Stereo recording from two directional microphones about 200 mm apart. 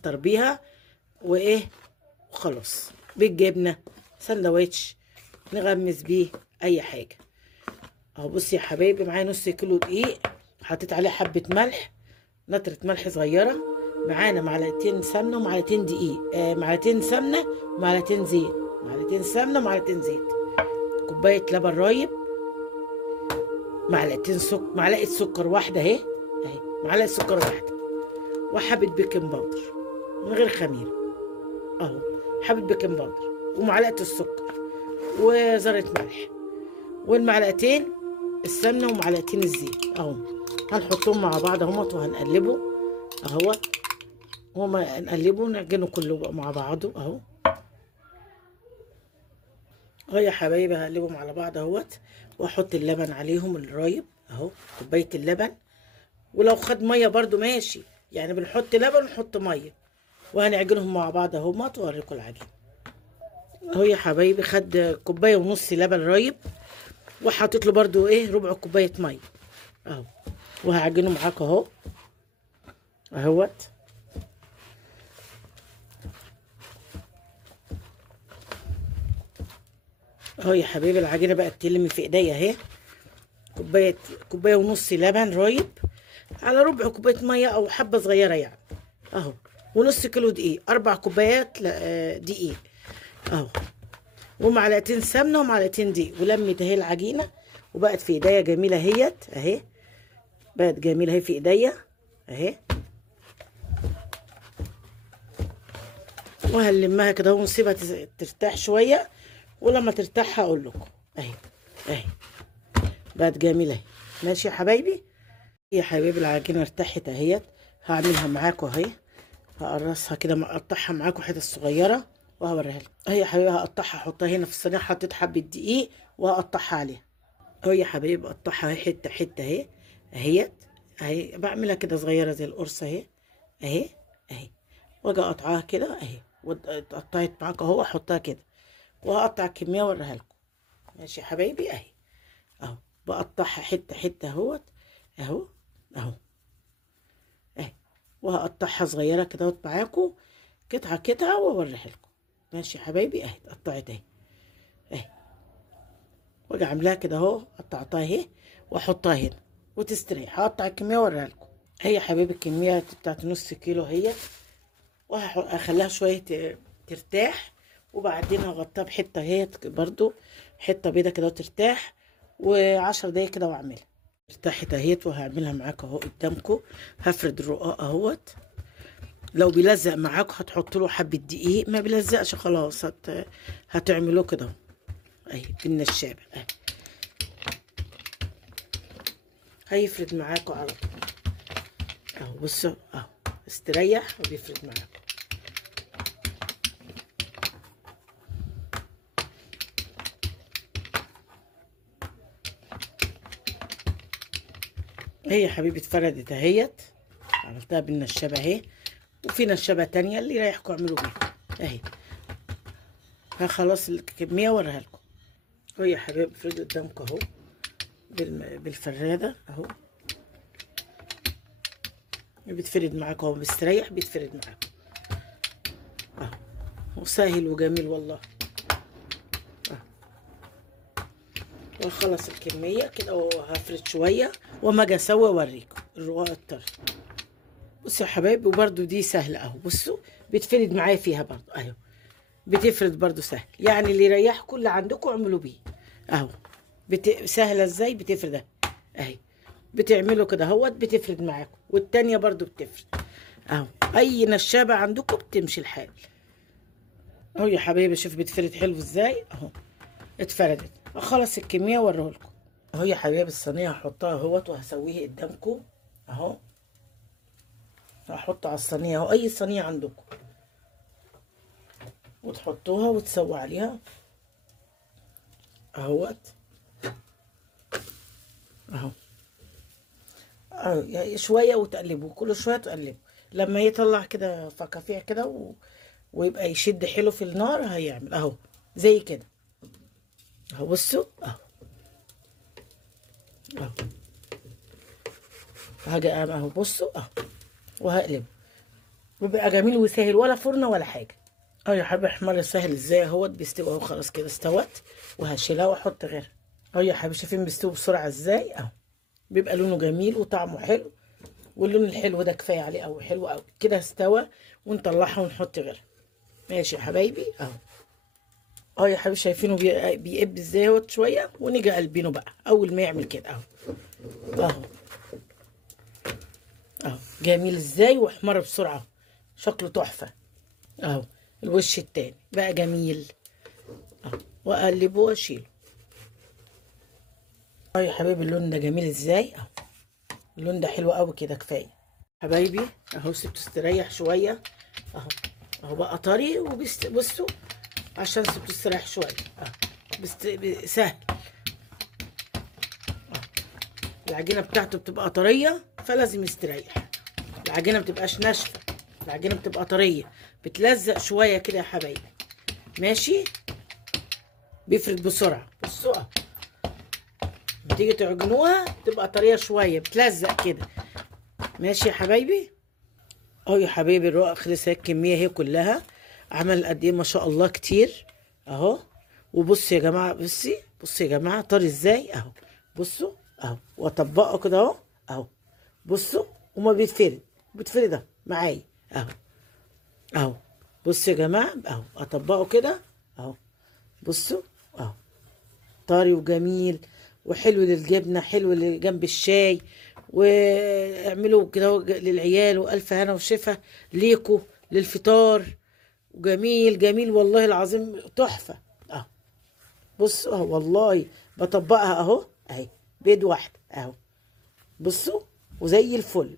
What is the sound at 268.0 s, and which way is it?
Speech, 30° left (ahead or behind).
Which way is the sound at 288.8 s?
25° left (ahead or behind).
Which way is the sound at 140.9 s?
55° left (ahead or behind).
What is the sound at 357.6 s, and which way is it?
Speech, 60° left (ahead or behind).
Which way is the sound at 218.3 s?
55° left (ahead or behind).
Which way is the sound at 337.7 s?
20° left (ahead or behind).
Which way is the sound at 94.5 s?
45° left (ahead or behind).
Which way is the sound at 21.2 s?
45° left (ahead or behind).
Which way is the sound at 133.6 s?
35° left (ahead or behind).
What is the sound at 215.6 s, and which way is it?
Speech, 55° left (ahead or behind).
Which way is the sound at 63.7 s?
35° left (ahead or behind).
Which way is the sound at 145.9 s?
25° left (ahead or behind).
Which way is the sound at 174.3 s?
40° left (ahead or behind).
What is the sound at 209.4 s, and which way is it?
Speech, 50° left (ahead or behind).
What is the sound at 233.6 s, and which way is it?
A woman's voice, 60° left (ahead or behind).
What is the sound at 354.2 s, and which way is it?
Speech, 60° left (ahead or behind).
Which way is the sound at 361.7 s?
Centre (ahead or behind).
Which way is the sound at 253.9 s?
55° left (ahead or behind).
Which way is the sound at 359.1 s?
60° left (ahead or behind).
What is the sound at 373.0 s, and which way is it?
Speech, 25° left (ahead or behind).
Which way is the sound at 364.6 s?
30° left (ahead or behind).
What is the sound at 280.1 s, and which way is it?
Speech, 15° left (ahead or behind).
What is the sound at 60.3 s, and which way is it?
Speech, 35° left (ahead or behind).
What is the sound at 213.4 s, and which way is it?
Speech, 40° left (ahead or behind).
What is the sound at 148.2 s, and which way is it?
Speech, 25° left (ahead or behind).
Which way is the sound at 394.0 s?
15° left (ahead or behind).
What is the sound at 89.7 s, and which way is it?
Speech, 50° left (ahead or behind).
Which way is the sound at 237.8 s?
30° left (ahead or behind).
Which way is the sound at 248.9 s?
50° left (ahead or behind).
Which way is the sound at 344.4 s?
5° left (ahead or behind).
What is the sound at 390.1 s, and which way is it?
Speech, 40° left (ahead or behind).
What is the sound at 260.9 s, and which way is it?
Speech, 30° left (ahead or behind).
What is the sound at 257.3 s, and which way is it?
Speech, 35° left (ahead or behind).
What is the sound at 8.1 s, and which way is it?
Speech, 40° left (ahead or behind).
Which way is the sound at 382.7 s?
25° left (ahead or behind).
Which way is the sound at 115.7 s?
35° left (ahead or behind).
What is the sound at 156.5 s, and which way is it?
Speech, 35° left (ahead or behind).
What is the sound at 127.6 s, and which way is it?
Speech, 35° left (ahead or behind).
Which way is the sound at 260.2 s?
40° left (ahead or behind).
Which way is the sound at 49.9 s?
35° left (ahead or behind).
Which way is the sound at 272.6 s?
40° left (ahead or behind).